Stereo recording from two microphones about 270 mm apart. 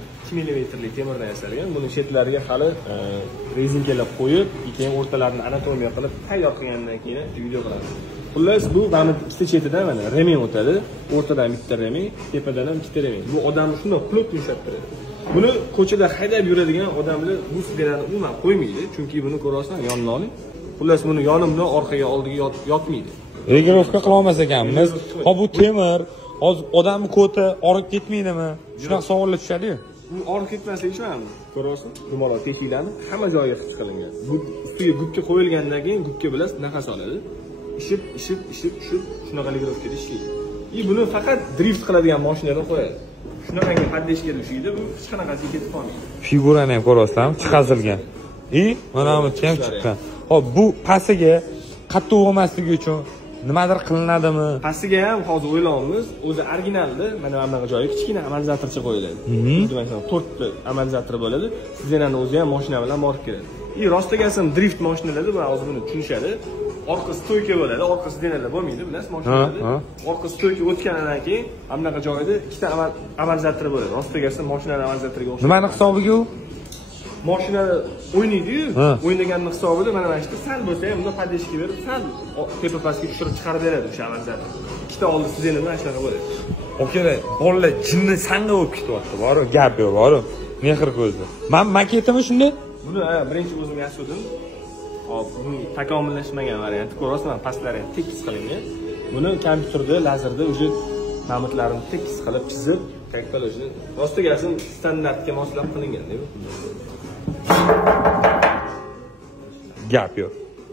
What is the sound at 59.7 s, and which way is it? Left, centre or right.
A man's voice, centre.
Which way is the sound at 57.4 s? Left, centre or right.
Centre.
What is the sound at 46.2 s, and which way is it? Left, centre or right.
A man's voice, centre.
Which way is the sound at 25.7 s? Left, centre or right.
Left.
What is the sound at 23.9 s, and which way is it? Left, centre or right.
A man's voice, left.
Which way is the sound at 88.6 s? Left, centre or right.
Centre.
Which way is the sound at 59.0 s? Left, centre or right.
Right.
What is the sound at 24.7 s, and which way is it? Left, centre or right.
Speech, left.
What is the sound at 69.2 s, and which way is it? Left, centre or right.
A man's voice, centre.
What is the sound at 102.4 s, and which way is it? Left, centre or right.
A man's voice, centre.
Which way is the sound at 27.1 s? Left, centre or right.
Centre.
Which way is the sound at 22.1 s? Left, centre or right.
Centre.